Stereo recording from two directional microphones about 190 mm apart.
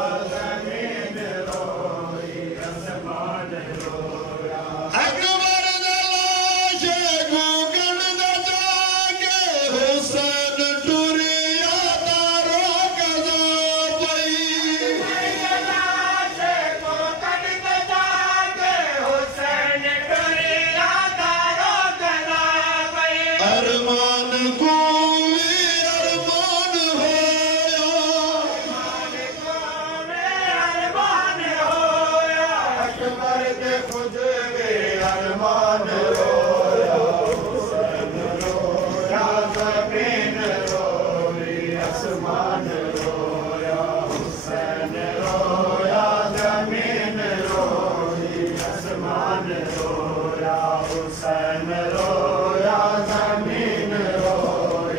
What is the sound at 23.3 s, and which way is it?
Chant, 60° right (ahead or behind).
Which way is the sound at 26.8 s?
60° right (ahead or behind).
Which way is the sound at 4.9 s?
55° right (ahead or behind).